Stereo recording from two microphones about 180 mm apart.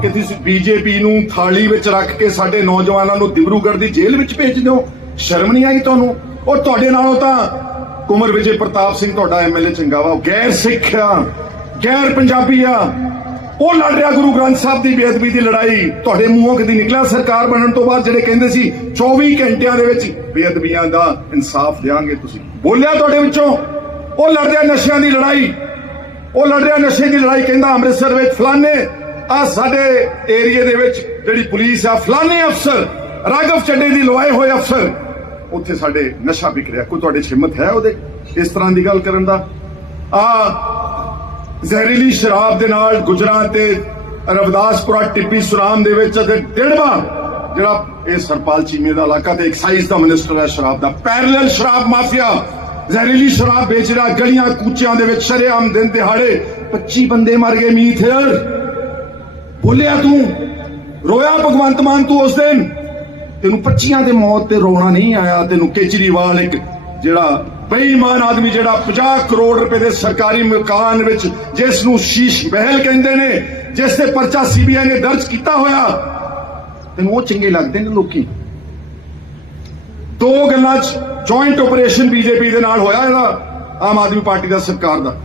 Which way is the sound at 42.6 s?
25° right (ahead or behind).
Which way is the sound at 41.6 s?
25° right (ahead or behind).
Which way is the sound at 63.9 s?
25° right (ahead or behind).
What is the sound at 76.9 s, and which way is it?
A man's voice, 25° right (ahead or behind).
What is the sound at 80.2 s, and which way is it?
A man's voice, 25° right (ahead or behind).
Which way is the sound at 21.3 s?
20° right (ahead or behind).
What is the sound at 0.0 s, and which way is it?
A man's voice, 25° right (ahead or behind).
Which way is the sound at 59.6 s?
25° right (ahead or behind).